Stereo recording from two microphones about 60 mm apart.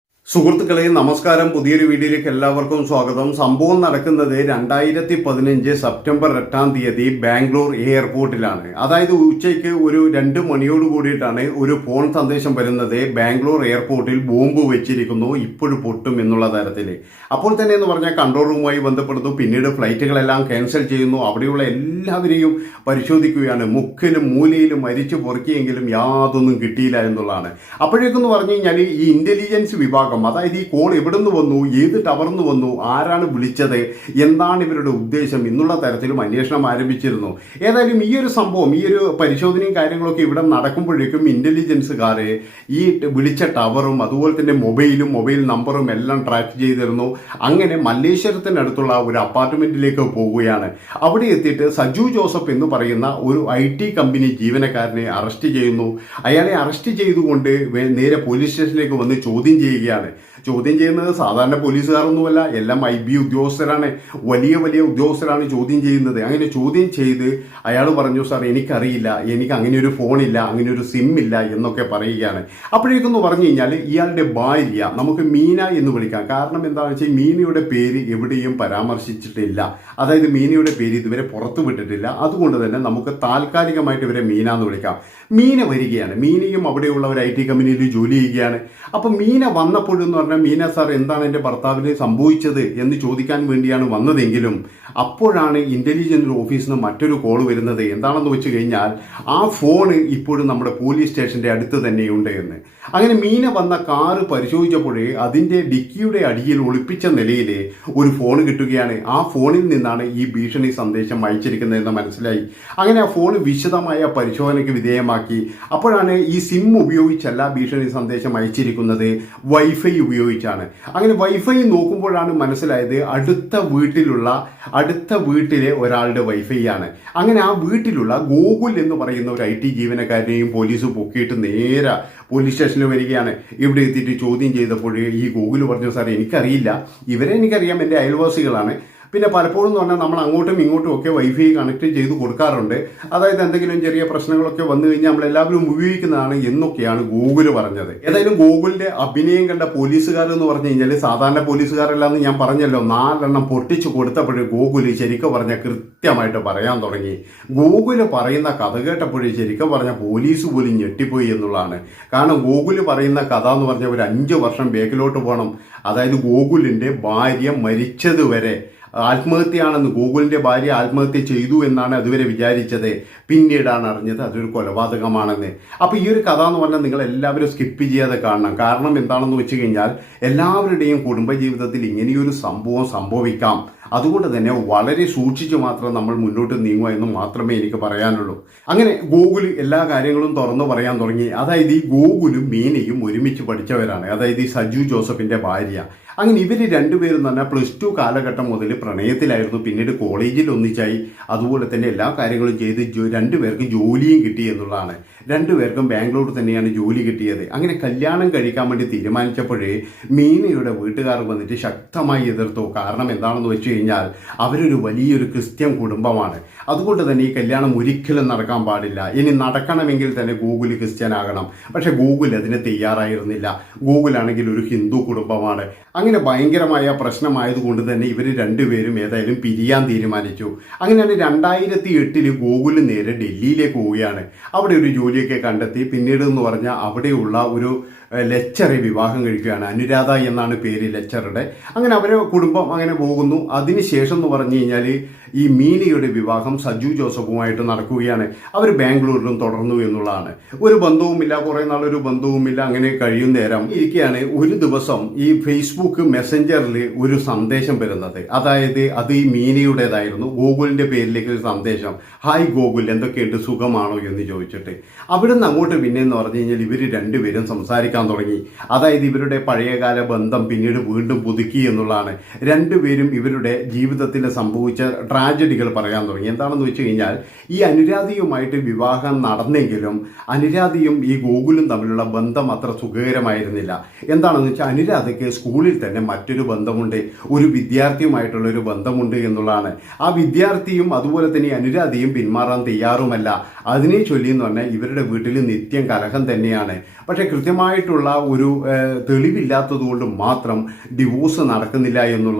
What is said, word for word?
സുഹൃത്തുക്കളെ നമസ്കാരം. പുതിയൊരു വീഡിയോയിലേക്ക് എല്ലാവർക്കും സ്വാഗതം. സംഭവം നടക്കുന്നത് രണ്ടായിരത്തി പതിനഞ്ച് സെപ്റ്റംബർ എട്ടാം തീയതി ബാംഗ്ലൂർ എയർപോർട്ടിലാണ്. അതായത് ഉച്ചയ്ക്ക് ഒരു രണ്ട് മണിയോട് കൂടിയിട്ടാണ് ഒരു ഫോൺ സന്ദേശം വരുന്നത്. ബാംഗ്ലൂർ എയർപോർട്ടിൽ ബോംബ് വെച്ചിരിക്കുന്നു, ഇപ്പോഴും പൊട്ടും എന്നുള്ള തരത്തിൽ. അപ്പോൾ തന്നെ എന്ന് പറഞ്ഞാൽ കൺട്രോൾ റൂമുമായി ബന്ധപ്പെടുന്നു. പിന്നീട് ഫ്ലൈറ്റുകളെല്ലാം ക്യാൻസൽ ചെയ്യുന്നു. അവിടെയുള്ള എല്ലാവരെയും പരിശോധിക്കുകയാണ്. മുക്കിലും മൂലയിലും മരിച്ചു പൊറുക്കിയെങ്കിലും യാതൊന്നും കിട്ടിയില്ല എന്നുള്ളതാണ്. അപ്പോഴേക്കെന്ന് പറഞ്ഞു കഴിഞ്ഞാൽ ഈ ഇന്റലിജൻസ് വിഭാഗം, അതായത് ഈ കോൾ എവിടെ നിന്ന് വന്നു, ഏത് ടവർന്ന് വന്നു, ആരാണ് വിളിച്ചത്, എന്താണ് ഇവരുടെ ഉദ്ദേശം എന്നുള്ള തരത്തിലും അന്വേഷണം ആരംഭിച്ചിരുന്നു. ഏതായാലും ഈ ഒരു സംഭവം, ഈ ഒരു പരിശോധനയും കാര്യങ്ങളൊക്കെ ഇവിടെ നടക്കുമ്പോഴേക്കും ഇന്റലിജൻസുകാരെ ഈ വിളിച്ച ടവറും അതുപോലെ തന്നെ മൊബൈലും മൊബൈൽ നമ്പറും എല്ലാം ട്രാക്ക് ചെയ്തിരുന്നു. അങ്ങനെ മല്ലേശ്വരത്തിനടുത്തുള്ള ഒരു അപ്പാർട്ട്മെന്റിലേക്ക് പോവുകയാണ്. അവിടെ എത്തിയിട്ട് സജു ജോസഫ് എന്ന് പറയുന്ന ഒരു ഐ ടി കമ്പനി ജീവനക്കാരനെ അറസ്റ്റ് ചെയ്യുന്നു. അയാളെ അറസ്റ്റ് ചെയ്തുകൊണ്ട് നേരെ പോലീസ് സ്റ്റേഷനിലേക്ക് വന്ന് ചോദ്യം ചെയ്യുകയാണ്. ചോദ്യം ചെയ്യുന്നത് സാധാരണ പോലീസുകാരൊന്നുമല്ല, എല്ലാം ഐ ബി ഉദ്യോഗസ്ഥരാണ്, വലിയ വലിയ ഉദ്യോഗസ്ഥരാണ് ചോദ്യം ചെയ്യുന്നത്. അങ്ങനെ ചോദ്യം ചെയ്ത് അയാൾ പറഞ്ഞു, സാർ എനിക്കറിയില്ല, എനിക്ക് അങ്ങനെ ഒരു ഫോണില്ല, അങ്ങനെ ഒരു സിം ഇല്ല എന്നൊക്കെ പറയുകയാണ്. അപ്പോഴേക്കെന്ന് പറഞ്ഞു കഴിഞ്ഞാൽ ഇയാളുടെ ഭാര്യ, നമുക്ക് മീന എന്ന് വിളിക്കാം, കാരണം എന്താണെന്ന് വെച്ചാൽ മീനയുടെ പേര് എവിടെയും പരാമർശിച്ചിട്ടില്ല. അതായത് മീനയുടെ പേര് ഇതുവരെ പുറത്തു വിട്ടിട്ടില്ല. അതുകൊണ്ട് തന്നെ നമുക്ക് താൽക്കാലികമായിട്ട് ഇവരെ മീന എന്ന് വിളിക്കാം. മീന വരികയാണ്. മീനയും അവിടെയുള്ള ഒരു ഐ ടി കമ്പനിയിൽ ജോലി ചെയ്യുകയാണ്. അപ്പൊ മീന വന്നപ്പോഴെന്ന് പറഞ്ഞാൽ, മീന സാർ എന്താണ് എൻ്റെ ഭർത്താവിന് സംഭവിച്ചത് എന്ന് ചോദിക്കാൻ വേണ്ടിയാണ് വന്നതെങ്കിലും അപ്പോഴാണ് ഇന്റലിജൻസ് ഓഫീസിൽ നിന്ന് മറ്റൊരു കോൾ വരുന്നത്. എന്താണെന്ന് വെച്ച് കഴിഞ്ഞാൽ ആ ഫോണ് ഇപ്പോഴും നമ്മുടെ പോലീസ് സ്റ്റേഷന്റെ അടുത്ത് തന്നെയുണ്ട് എന്ന്. അങ്ങനെ മീന വന്ന കാറ് പരിശോധിച്ചപ്പോഴേ അതിന്റെ ഡിക്കിയുടെ അടിയിൽ ഒളിപ്പിച്ച നിലയിൽ ഒരു ഫോൺ കിട്ടുകയാണ്. ആ ഫോണിൽ നിന്നാണ് ഈ ഭീഷണി സന്ദേശം അയച്ചിരിക്കുന്നതെന്ന് മനസ്സിലായി. അങ്ങനെ ആ ഫോൺ വിശദമായ പരിശോധനയ്ക്ക് വിധേയമാക്കി. അപ്പോഴാണ് ഈ സിം ഉപയോഗിച്ചല്ല ഭീഷണി സന്ദേശം അയച്ചിരിക്കുന്നത്, വൈഫൈ ഉപയോഗിച്ചാണ്. അങ്ങനെ വൈഫൈ നോക്കുമ്പോഴാണ് മനസ്സിലായത് അടുത്ത വീട്ടിലുള്ള അടുത്ത വീട്ടിലെ ഒരാളുടെ വൈഫൈ ആണ്. അങ്ങനെ ആ വീട്ടിലുള്ള ഗോകുൽ എന്ന് പറയുന്ന ഒരു ഐ ടി ജീവനക്കാരനെയും പോലീസ് പൊക്കിയിട്ട് നേരെ പോലീസ് സ്റ്റേഷനിൽ വരികയാണ്. ഇവിടെ എത്തിയിട്ട് ചോദ്യം ചെയ്തപ്പോൾ ഈ ഗോകുൽ പറഞ്ഞു, സാർ എനിക്കറിയില്ല, ഇവരെ എനിക്കറിയാം, എൻ്റെ അയൽവാസികളാണ്. പിന്നെ പലപ്പോഴും എന്ന് പറഞ്ഞാൽ നമ്മൾ അങ്ങോട്ടും ഇങ്ങോട്ടും ഒക്കെ വൈഫൈ കണക്ട് ചെയ്ത് കൊടുക്കാറുണ്ട്. അതായത് എന്തെങ്കിലും ചെറിയ പ്രശ്നങ്ങളൊക്കെ വന്നു കഴിഞ്ഞാൽ നമ്മൾ എല്ലാവരും ഉപയോഗിക്കുന്നതാണ് എന്നൊക്കെയാണ് ഗൂഗിള് പറഞ്ഞത്. ഏതായാലും ഗൂഗിളിന്റെ അഭിനയം കണ്ട പോലീസുകാരെന്ന് പറഞ്ഞു കഴിഞ്ഞാൽ സാധാരണ പോലീസുകാരല്ലാന്ന് ഞാൻ പറഞ്ഞല്ലോ, നാലെണ്ണം പൊട്ടിച്ചു കൊടുത്തപ്പോഴും ഗൂഗിള് ശരിക്കും പറഞ്ഞാൽ കൃത്യമായിട്ട് പറയാൻ തുടങ്ങി. ഗൂഗിള് പറയുന്ന കഥ കേട്ടപ്പോഴേ ശരിക്കും പറഞ്ഞ പോലീസ് പോലും ഞെട്ടിപ്പോയി എന്നുള്ളതാണ്. കാരണം ഗൂഗിള് പറയുന്ന കഥ എന്ന് പറഞ്ഞാൽ ഒരു അഞ്ച് വർഷം ബേക്കിലോട്ട് പോകണം. അതായത് ഗൂഗിളിന്റെ ഭാര്യ മരിച്ചത് വരെ ആത്മഹത്യയാണെന്ന്, ഗൂഗിളിന്റെ ഭാര്യ ആത്മഹത്യ ചെയ്തു എന്നാണ് അതുവരെ വിചാരിച്ചത്. പിന്നീടാണ് അറിഞ്ഞത് അതൊരു കൊലപാതകമാണെന്ന്. അപ്പോൾ ഈ ഒരു കഥ എന്ന് പറഞ്ഞാൽ നിങ്ങൾ എല്ലാവരും സ്കിപ്പ് ചെയ്യാതെ കാണണം. കാരണം എന്താണെന്ന് വെച്ച് കഴിഞ്ഞാൽ എല്ലാവരുടെയും കുടുംബജീവിതത്തിൽ ഇങ്ങനെയൊരു സംഭവം സംഭവിക്കാം. അതുകൊണ്ട് തന്നെ വളരെ സൂക്ഷിച്ചു മാത്രം നമ്മൾ മുന്നോട്ട് നീങ്ങുക എന്ന് മാത്രമേ എനിക്ക് പറയാനുള്ളൂ. അങ്ങനെ ഗൂഗിൾ എല്ലാ കാര്യങ്ങളും തുറന്നു പറയാൻ തുടങ്ങി. അതായത് ഈ ഗൂഗിളും മീനയും ഒരുമിച്ച് പഠിച്ചവരാണ്. അതായത് ഈ സജു ജോസഫിന്റെ ഭാര്യ. അങ്ങനെ ഇവർ രണ്ടുപേരും തന്നെ പ്ലസ് ടു കാലഘട്ടം മുതൽ പ്രണയത്തിലായിരുന്നു. പിന്നീട് കോളേജിൽ ഒന്നിച്ചായി. അതുപോലെ തന്നെ എല്ലാ കാര്യങ്ങളും ചെയ്ത് രണ്ടുപേർക്കും ജോലിയും കിട്ടി എന്നുള്ളതാണ്. രണ്ടുപേർക്കും ബാംഗ്ലൂർ തന്നെയാണ് ജോലി കിട്ടിയത്. അങ്ങനെ കല്യാണം കഴിക്കാൻ വേണ്ടി തീരുമാനിച്ചപ്പോഴേ മീനയുടെ വീട്ടുകാർ വന്നിട്ട് ശക്തമായി എതിർത്തു. കാരണം എന്താണെന്ന് വെച്ച് കഴിഞ്ഞാൽ അവരൊരു വലിയൊരു ക്രിസ്ത്യൻ കുടുംബമാണ്. അതുകൊണ്ട് തന്നെ ഈ കല്യാണം ഒരിക്കലും നടക്കാൻ പാടില്ല. ഇനി നടക്കണമെങ്കിൽ തന്നെ ഗൂഗിൾ ക്രിസ്ത്യൻ ആകണം. പക്ഷെ ഗൂഗിൾ അതിന് തയ്യാറായിരുന്നില്ല. ഗൂഗിൾ ആണെങ്കിൽ ഒരു ഹിന്ദു കുടുംബമാണ്. അങ്ങനെ ഭയങ്കരമായ പ്രശ്നമായതുകൊണ്ട് തന്നെ ഇവർ രണ്ടുപേരും ഏതായാലും പിരിയാൻ തീരുമാനിച്ചു. അങ്ങനെയാണ് രണ്ടായിരത്തി എട്ടില് ഗൂഗിൾ നേരെ ഡൽഹിയിലേക്ക് പോവുകയാണ്. അവിടെ ഒരു ജോലിയൊക്കെ കണ്ടെത്തി. പിന്നീട് എന്ന് പറഞ്ഞാൽ അവിടെയുള്ള ഒരു ലെക്ചറെ വിവാഹം കഴിക്കുകയാണ്. അനുരാധ എന്നാണ് പേര് ലെക്ചറുടെ. അങ്ങനെ അവരെ കുടുംബം അങ്ങനെ പോകുന്നു. അതിനുശേഷം എന്ന് പറഞ്ഞു കഴിഞ്ഞാൽ ഈ മീനയുടെ വിവാഹം സജു ജോസഫുമായിട്ട് നടക്കുകയാണ്. അവർ ബാംഗ്ലൂരിലും തുടർന്നു എന്നുള്ളതാണ്. ഒരു ബന്ധവുമില്ല, കുറെ നാളൊരു ബന്ധവുമില്ല. അങ്ങനെ കഴിയും നേരം ഇരിക്കുകയാണ് ഒരു ദിവസം ഈ ഫേസ്ബുക്ക് മെസ്സഞ്ചറിൽ ഒരു സന്ദേശം വരുന്നത്. അതായത് അത് ഈ മീനയുടേതായിരുന്നു. ഗൂഗിളിന്റെ പേരിലേക്ക് ഒരു സന്ദേശം. ഹായ് ഗൂഗിൾ, എന്തൊക്കെയുണ്ട്, സുഖമാണോ എന്ന് ചോദിച്ചിട്ട്. അവിടുന്ന് അങ്ങോട്ട് പിന്നെ എന്ന് പറഞ്ഞു കഴിഞ്ഞാൽ ഇവർ രണ്ടുപേരും സംസാരിക്കാൻ തുടങ്ങി. അതായത് ഇവരുടെ പഴയകാല ബന്ധം പിന്നീട് വീണ്ടും പുതുക്കി എന്നുള്ളതാണ്. രണ്ടുപേരും ഇവരുടെ ജീവിതത്തിൽ സംഭവിച്ച ട്രാജഡികൾ പറയാൻ തുടങ്ങി. എന്താണെന്ന് വെച്ച് കഴിഞ്ഞാൽ ഈ അനുരാധയുമായിട്ട് വിവാഹം നടന്നെങ്കിലും അനുരാധയും ഈ ഗൂഗിളും തമ്മിലുള്ള ബന്ധം അത്ര സുഖകരമായിരുന്നില്ല. എന്താണെന്ന് വെച്ചാൽ അനുരാധയ്ക്ക് സ്കൂളിൽ തന്നെ മറ്റൊരു ബന്ധമുണ്ട്, ഒരു വിദ്യാർത്ഥിയുമായിട്ടുള്ള ഒരു ബന്ധമുണ്ട് എന്നുള്ളതാണ്. ആ വിദ്യാർത്ഥിയും അതുപോലെ തന്നെ അനുരാധയും പിന്മാറാൻ തയ്യാറുമല്ല. അതിനെ ചൊല്ലി എന്ന് പറഞ്ഞാൽ ഇവരുടെ വീട്ടിൽ നിത്യം കലഹം തന്നെയാണ്. പക്ഷെ കൃത്യമായിട്ടുള്ള ഒരു തെളിവില്ലാത്തത് കൊണ്ട് മാത്രം ഡിവോഴ്സ് നടക്കുന്നില്ല എന്നുള്ള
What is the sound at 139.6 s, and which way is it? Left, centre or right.
Speech, left.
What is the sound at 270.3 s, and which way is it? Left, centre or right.
Speech, left.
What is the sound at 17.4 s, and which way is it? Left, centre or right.
A man's voice, left.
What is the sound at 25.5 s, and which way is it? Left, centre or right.
A man's voice, left.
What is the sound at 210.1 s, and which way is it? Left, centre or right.
Speech, left.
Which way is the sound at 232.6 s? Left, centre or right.
Left.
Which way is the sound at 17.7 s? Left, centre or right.
Left.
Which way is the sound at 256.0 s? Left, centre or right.
Left.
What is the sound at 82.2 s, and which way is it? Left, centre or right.
A man's voice, left.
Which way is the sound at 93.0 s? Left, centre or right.
Left.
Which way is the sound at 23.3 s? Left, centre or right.
Left.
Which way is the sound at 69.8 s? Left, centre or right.
Left.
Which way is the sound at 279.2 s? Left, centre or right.
Left.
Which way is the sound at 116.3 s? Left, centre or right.
Left.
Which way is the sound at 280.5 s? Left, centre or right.
Left.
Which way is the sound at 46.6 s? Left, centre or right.
Left.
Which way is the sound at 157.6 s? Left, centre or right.
Left.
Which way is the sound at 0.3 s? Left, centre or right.
Left.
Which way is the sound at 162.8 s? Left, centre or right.
Left.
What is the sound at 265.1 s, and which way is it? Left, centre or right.
A man's voice, left.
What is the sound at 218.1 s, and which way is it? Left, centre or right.
Speech, centre.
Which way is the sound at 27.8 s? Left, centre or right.
Left.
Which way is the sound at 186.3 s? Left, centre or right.
Left.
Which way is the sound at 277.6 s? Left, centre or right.
Left.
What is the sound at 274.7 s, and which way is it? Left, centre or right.
Speech, left.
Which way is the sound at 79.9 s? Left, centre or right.
Left.